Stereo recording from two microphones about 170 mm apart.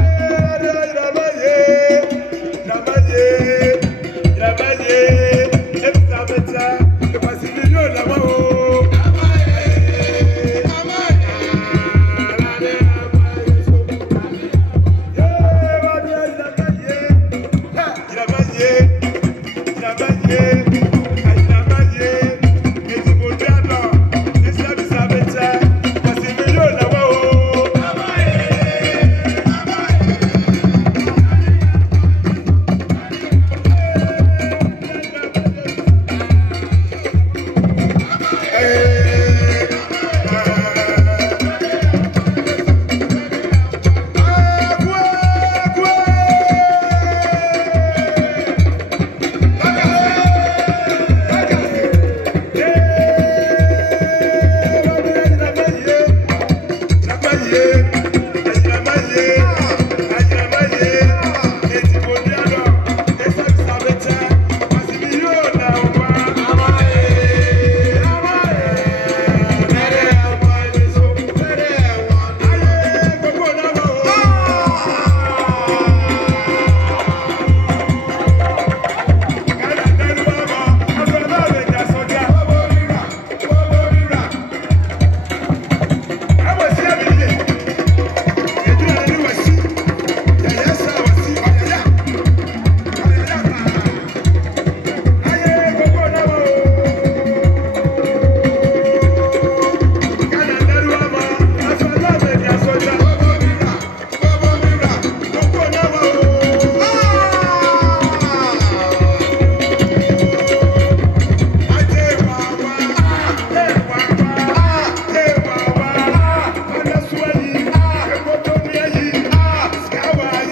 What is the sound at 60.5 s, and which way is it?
Music, 65° left (ahead or behind).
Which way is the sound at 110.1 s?
75° left (ahead or behind).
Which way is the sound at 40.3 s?
60° left (ahead or behind).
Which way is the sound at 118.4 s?
55° left (ahead or behind).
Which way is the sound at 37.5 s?
40° left (ahead or behind).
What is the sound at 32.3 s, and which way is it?
Music, 65° left (ahead or behind).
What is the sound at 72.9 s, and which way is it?
Music, 80° left.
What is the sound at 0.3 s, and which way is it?
Music, 25° left (ahead or behind).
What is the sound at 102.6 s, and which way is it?
Music, 75° left (ahead or behind).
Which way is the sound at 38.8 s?
90° left.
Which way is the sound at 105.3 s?
70° left (ahead or behind).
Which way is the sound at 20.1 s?
50° left (ahead or behind).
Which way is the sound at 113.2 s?
65° left (ahead or behind).